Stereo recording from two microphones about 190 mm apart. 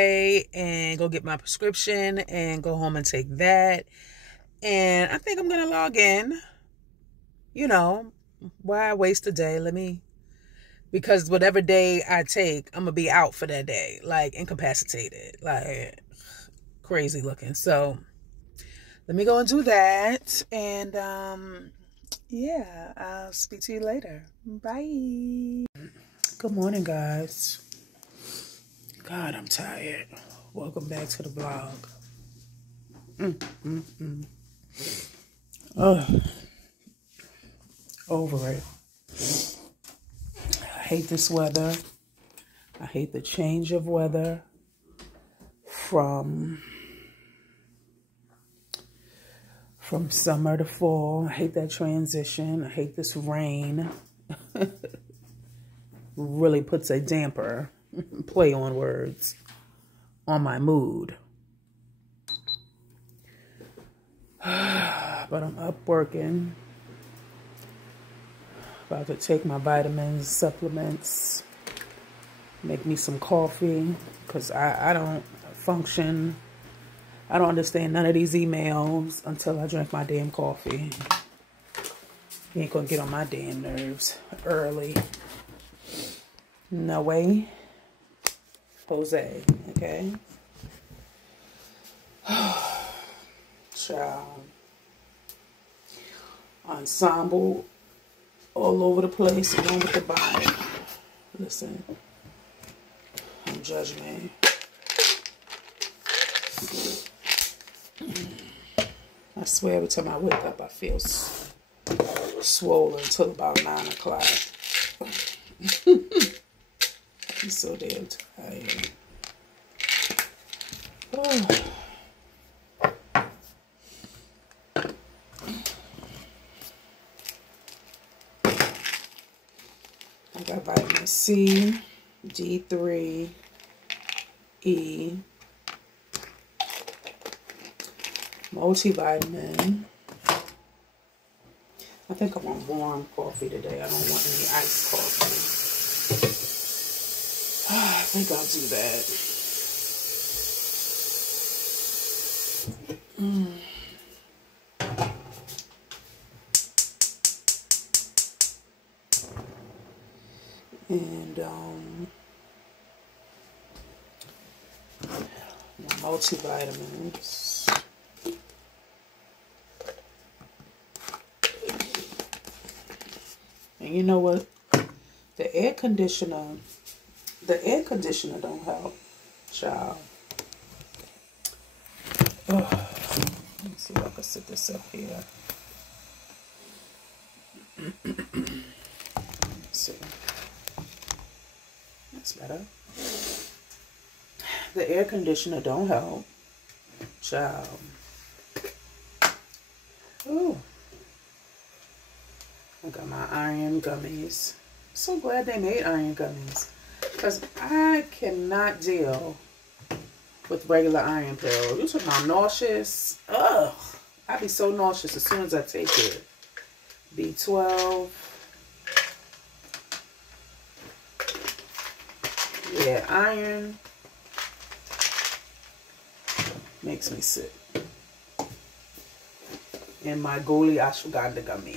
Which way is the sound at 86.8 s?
15° right (ahead or behind).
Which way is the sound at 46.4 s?
15° right (ahead or behind).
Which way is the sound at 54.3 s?
10° right (ahead or behind).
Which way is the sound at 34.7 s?
20° right (ahead or behind).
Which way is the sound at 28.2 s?
15° right (ahead or behind).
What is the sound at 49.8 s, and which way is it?
Speech, 10° right (ahead or behind).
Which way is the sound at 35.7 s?
30° right (ahead or behind).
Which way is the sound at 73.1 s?
10° right (ahead or behind).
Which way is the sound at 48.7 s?
Centre (ahead or behind).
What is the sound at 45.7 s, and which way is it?
Gasp, 15° right (ahead or behind).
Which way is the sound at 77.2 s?
10° right (ahead or behind).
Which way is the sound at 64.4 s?
10° right (ahead or behind).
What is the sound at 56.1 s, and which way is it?
Speech, 10° right (ahead or behind).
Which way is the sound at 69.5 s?
5° right (ahead or behind).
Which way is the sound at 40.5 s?
15° right (ahead or behind).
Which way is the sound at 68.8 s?
5° right (ahead or behind).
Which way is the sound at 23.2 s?
5° right (ahead or behind).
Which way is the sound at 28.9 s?
5° right (ahead or behind).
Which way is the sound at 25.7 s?
10° right (ahead or behind).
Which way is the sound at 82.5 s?
5° right (ahead or behind).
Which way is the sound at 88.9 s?
40° right (ahead or behind).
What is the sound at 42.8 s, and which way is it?
Speech, centre (ahead or behind).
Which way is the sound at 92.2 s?
25° right (ahead or behind).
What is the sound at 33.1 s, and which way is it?
Speech, 15° right (ahead or behind).